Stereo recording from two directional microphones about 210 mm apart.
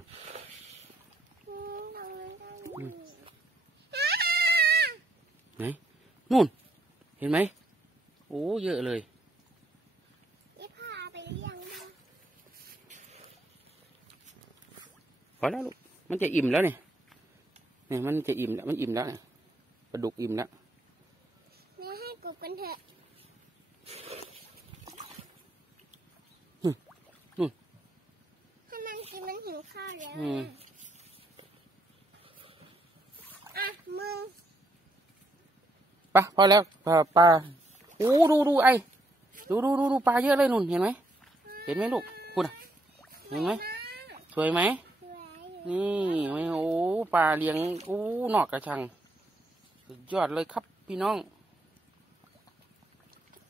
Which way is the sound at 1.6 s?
45° right (ahead or behind).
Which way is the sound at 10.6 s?
55° right (ahead or behind).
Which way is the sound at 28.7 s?
40° right (ahead or behind).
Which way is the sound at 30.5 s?
30° right (ahead or behind).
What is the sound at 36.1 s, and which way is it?
Speech, 15° right (ahead or behind).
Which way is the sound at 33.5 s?
50° right (ahead or behind).